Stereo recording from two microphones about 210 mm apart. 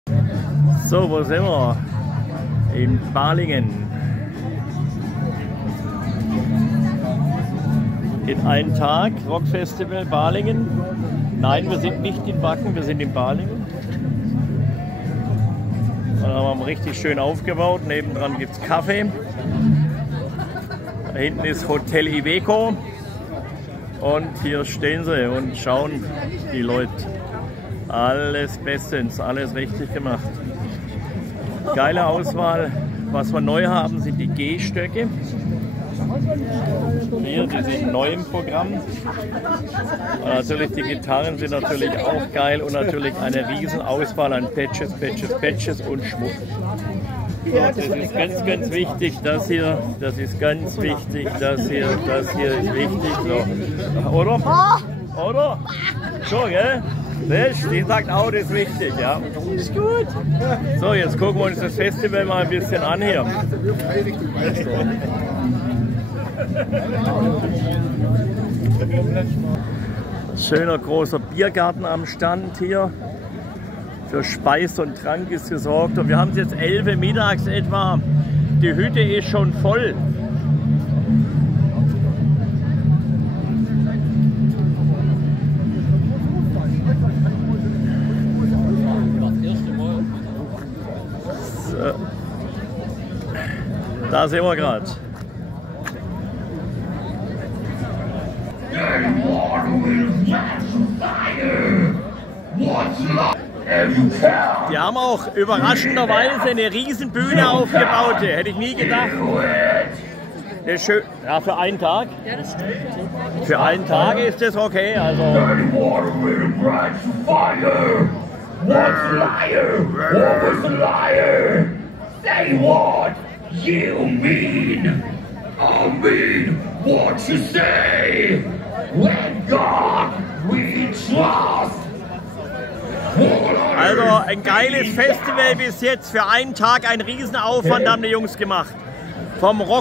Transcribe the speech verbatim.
So, wo sind wir? In Balingen. In einem Tag, Rockfestival Balingen. Nein, wir sind nicht in Wacken, wir sind in Balingen. Da haben wir richtig schön aufgebaut. Nebendran gibt es Kaffee. Da hinten ist Hotel Iveco. Und hier stehen sie und schauen die Leute. Alles bestens, alles richtig gemacht. Geile Auswahl. Was wir neu haben, sind die Gehstöcke. Hier, die sind neu im Programm. Und natürlich die Gitarren sind natürlich auch geil und natürlich eine riesen Auswahl an Patches, Patches, Patches und Schmuck. So, das ist ganz, ganz wichtig, das hier, das ist ganz wichtig, das hier, das hier ist wichtig. So. Oder? Oder? Schon, gell? Die sagt auch, das ist wichtig, ja. Ist gut. So, jetzt gucken wir uns das Festival mal ein bisschen an hier. Schöner großer Biergarten am Stand hier. Für Speis und Trank ist gesorgt. Und wir haben es jetzt elf Uhr mittags etwa. Die Hütte ist schon voll. So. Da sehen wir gerade. Die haben auch überraschenderweise eine riesen Bühne aufgebaut. Hätte ich nie gedacht. Das ist schön. Ja, für einen Tag. Für einen Tag ist das okay. Also. Say what you mean. I mean what you say. Let God we trust. Also ein geiles Festival bis jetzt. Für einen Tag ein Riesenaufwand haben die Jungs gemacht. Vom Rock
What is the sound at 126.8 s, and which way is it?
Speech, 55° right (ahead or behind).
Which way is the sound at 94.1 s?
5° left (ahead or behind).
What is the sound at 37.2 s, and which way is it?
Speech, 10° left (ahead or behind).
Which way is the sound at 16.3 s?
5° left (ahead or behind).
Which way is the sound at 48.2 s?
5° left (ahead or behind).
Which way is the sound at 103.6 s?
15° right (ahead or behind).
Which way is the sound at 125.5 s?
60° right (ahead or behind).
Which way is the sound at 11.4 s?
Centre (ahead or behind).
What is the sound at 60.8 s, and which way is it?
Speech, 5° left (ahead or behind).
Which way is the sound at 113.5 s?
Centre (ahead or behind).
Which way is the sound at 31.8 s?
5° left (ahead or behind).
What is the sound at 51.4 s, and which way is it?
Speech, 5° left (ahead or behind).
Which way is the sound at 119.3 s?
20° right (ahead or behind).